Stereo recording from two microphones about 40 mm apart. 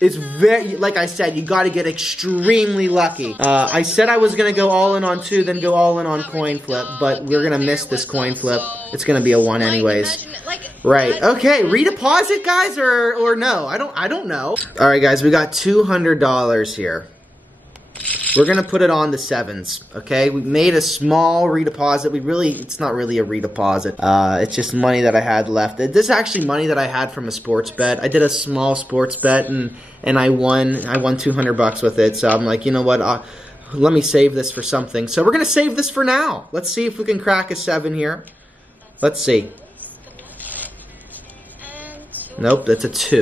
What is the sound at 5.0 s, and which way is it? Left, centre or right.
A man's voice, right.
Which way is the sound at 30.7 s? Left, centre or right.
Right.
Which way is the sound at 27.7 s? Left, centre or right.
Right.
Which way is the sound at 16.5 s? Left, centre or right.
Centre.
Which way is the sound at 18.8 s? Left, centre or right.
Centre.